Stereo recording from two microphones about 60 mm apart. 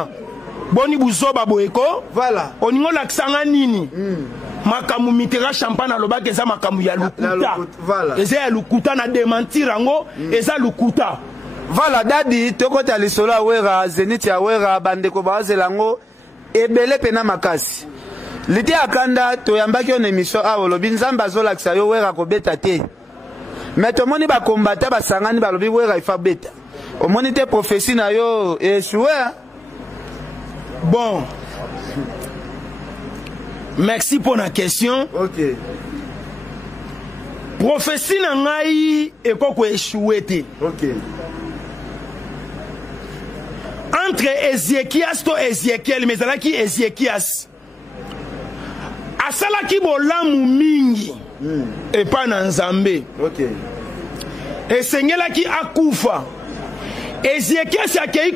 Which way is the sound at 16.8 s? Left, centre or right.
Centre.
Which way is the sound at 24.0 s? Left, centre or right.
Right.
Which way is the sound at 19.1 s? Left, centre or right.
Centre.